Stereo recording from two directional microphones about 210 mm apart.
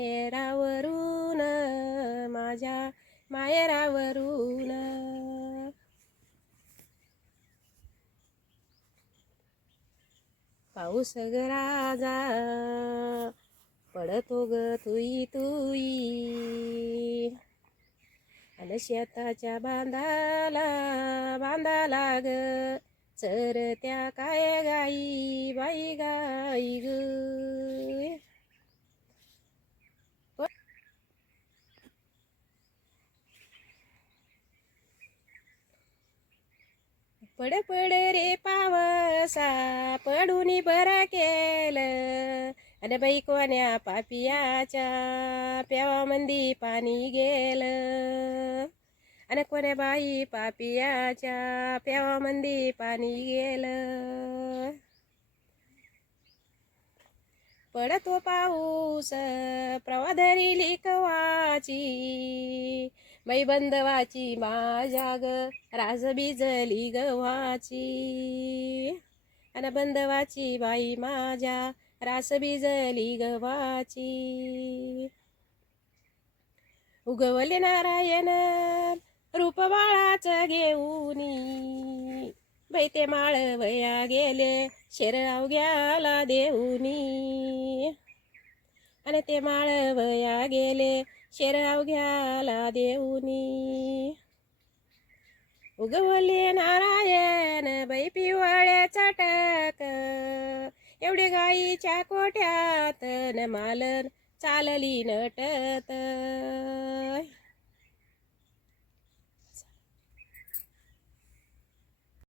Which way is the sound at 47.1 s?
20° left (ahead or behind).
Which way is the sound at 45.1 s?
20° left (ahead or behind).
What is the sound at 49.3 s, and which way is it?
Speech, 15° left (ahead or behind).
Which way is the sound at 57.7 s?
20° left (ahead or behind).